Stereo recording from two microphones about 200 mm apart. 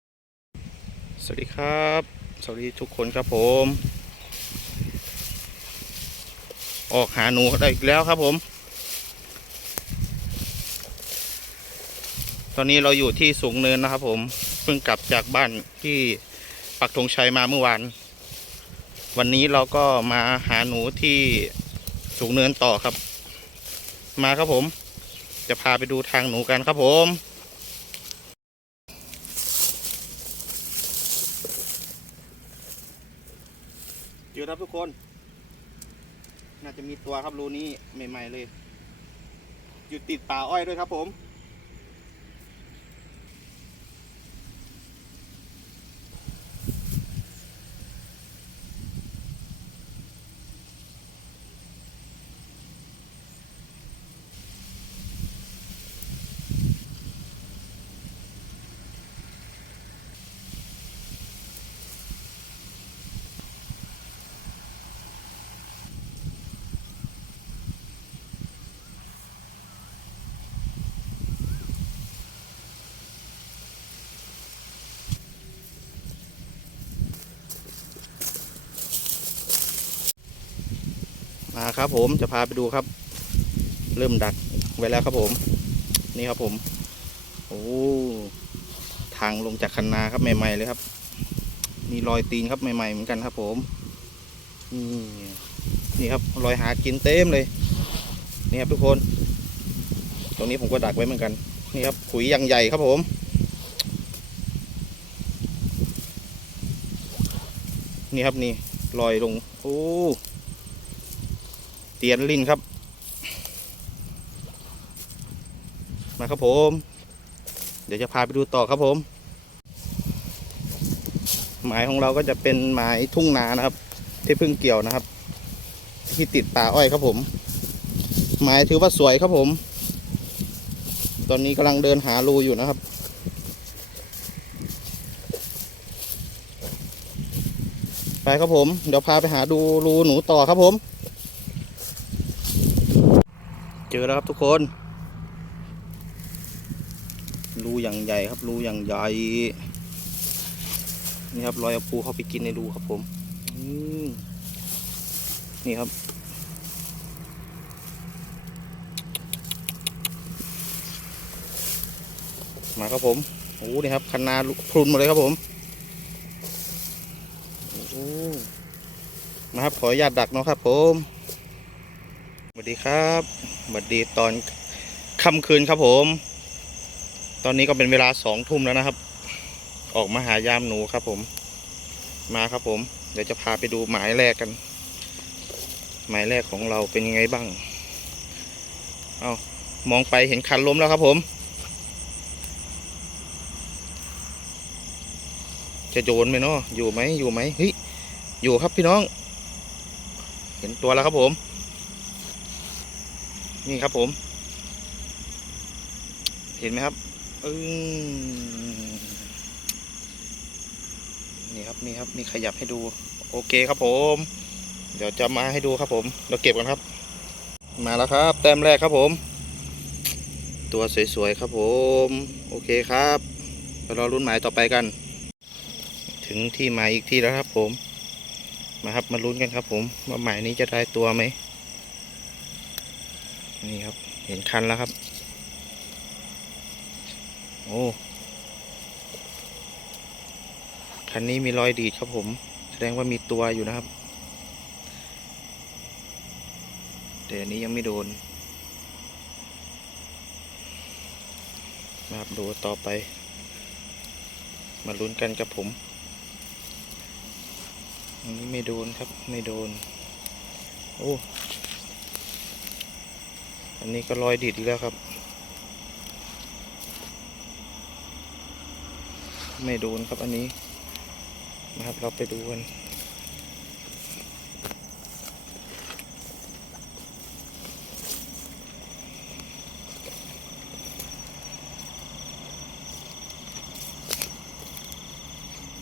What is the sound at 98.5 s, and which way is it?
Speech, 5° left (ahead or behind).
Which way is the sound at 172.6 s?
10° right (ahead or behind).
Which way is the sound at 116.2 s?
Centre (ahead or behind).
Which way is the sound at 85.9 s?
Centre (ahead or behind).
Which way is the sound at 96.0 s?
Centre (ahead or behind).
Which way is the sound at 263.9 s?
Centre (ahead or behind).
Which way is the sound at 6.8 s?
5° right (ahead or behind).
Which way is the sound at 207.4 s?
Centre (ahead or behind).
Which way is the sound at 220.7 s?
Centre (ahead or behind).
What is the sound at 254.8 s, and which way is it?
Speech, centre (ahead or behind).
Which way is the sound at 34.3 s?
10° right (ahead or behind).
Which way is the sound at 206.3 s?
Centre (ahead or behind).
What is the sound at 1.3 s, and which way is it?
Speech, 5° right (ahead or behind).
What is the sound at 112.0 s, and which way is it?
Speech, centre (ahead or behind).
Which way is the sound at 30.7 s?
10° right (ahead or behind).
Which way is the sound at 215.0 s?
Centre (ahead or behind).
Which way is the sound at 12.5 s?
Centre (ahead or behind).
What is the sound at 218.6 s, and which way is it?
Cricket, 5° right (ahead or behind).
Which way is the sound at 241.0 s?
Centre (ahead or behind).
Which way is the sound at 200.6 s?
Centre (ahead or behind).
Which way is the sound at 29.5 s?
20° right (ahead or behind).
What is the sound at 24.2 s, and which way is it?
Speech, 5° right (ahead or behind).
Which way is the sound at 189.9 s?
5° right (ahead or behind).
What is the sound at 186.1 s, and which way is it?
Speech, 5° right (ahead or behind).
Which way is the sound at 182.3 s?
5° right (ahead or behind).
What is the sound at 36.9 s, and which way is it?
Speech, 10° right (ahead or behind).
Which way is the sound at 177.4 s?
5° right (ahead or behind).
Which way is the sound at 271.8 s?
Centre (ahead or behind).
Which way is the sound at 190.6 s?
5° right (ahead or behind).